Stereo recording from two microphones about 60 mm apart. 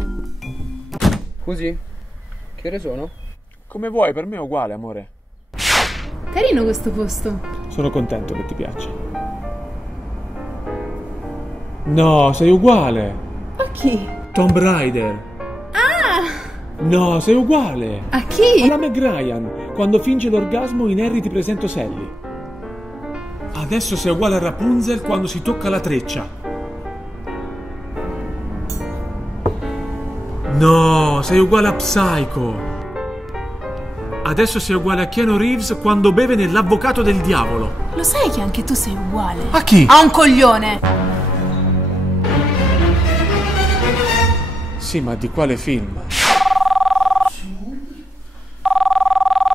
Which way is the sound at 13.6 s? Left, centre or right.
Right.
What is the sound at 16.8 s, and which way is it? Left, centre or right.
A woman's voice, centre.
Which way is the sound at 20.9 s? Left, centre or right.
Centre.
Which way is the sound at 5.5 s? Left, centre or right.
Centre.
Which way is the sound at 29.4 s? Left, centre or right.
Centre.